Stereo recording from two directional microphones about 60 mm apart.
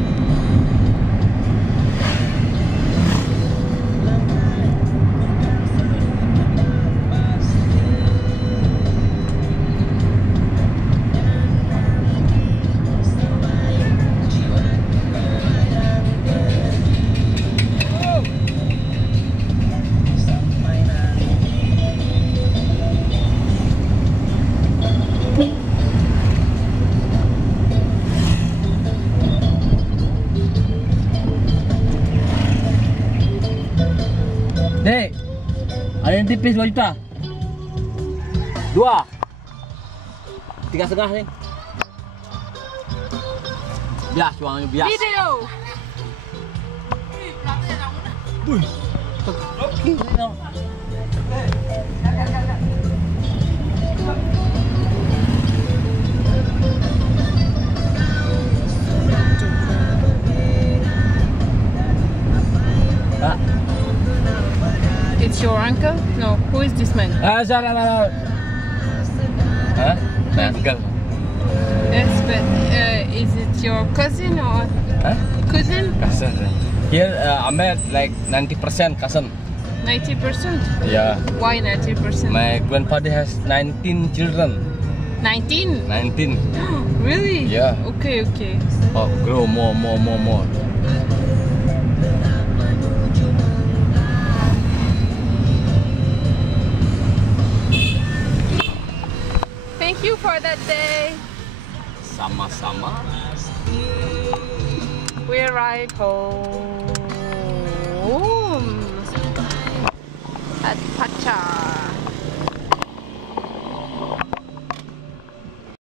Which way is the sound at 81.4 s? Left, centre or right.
Centre.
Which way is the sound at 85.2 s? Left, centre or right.
Centre.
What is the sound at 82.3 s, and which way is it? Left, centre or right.
Speech, left.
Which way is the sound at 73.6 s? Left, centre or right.
Centre.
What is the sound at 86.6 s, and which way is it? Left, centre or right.
Speech, centre.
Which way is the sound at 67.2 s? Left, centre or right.
Left.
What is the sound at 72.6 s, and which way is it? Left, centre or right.
Vehicle, centre.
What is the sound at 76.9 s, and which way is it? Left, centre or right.
Speech, left.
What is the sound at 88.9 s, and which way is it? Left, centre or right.
Speech, left.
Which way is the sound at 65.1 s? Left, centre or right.
Centre.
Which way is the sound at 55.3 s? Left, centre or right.
Left.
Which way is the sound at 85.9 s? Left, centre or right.
Left.